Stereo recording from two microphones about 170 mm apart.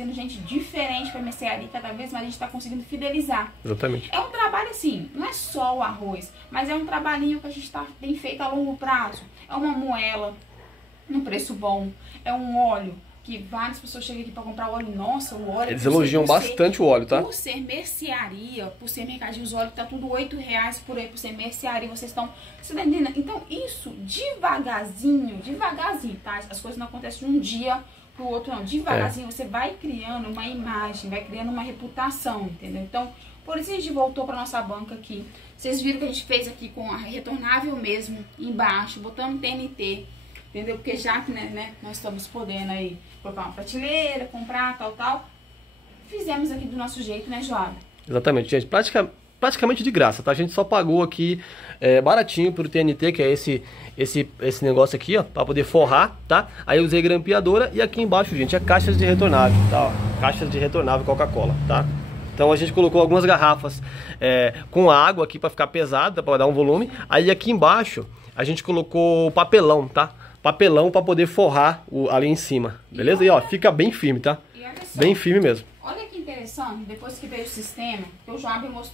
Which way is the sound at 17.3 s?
70° right (ahead or behind).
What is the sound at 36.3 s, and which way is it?
A woman's voice, 90° right.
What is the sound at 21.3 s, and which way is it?
A woman's voice, 20° right (ahead or behind).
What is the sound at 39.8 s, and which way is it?
A woman's voice, 90° right.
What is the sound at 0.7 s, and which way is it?
A woman's voice, 10° right (ahead or behind).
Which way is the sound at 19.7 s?
90° right.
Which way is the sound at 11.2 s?
10° right (ahead or behind).